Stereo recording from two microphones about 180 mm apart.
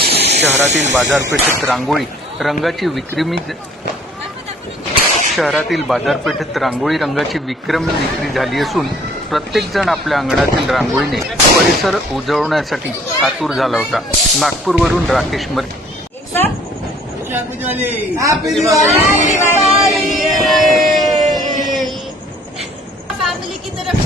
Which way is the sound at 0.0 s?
65° right (ahead or behind).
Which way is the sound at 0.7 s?
90° right.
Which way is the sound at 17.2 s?
10° right (ahead or behind).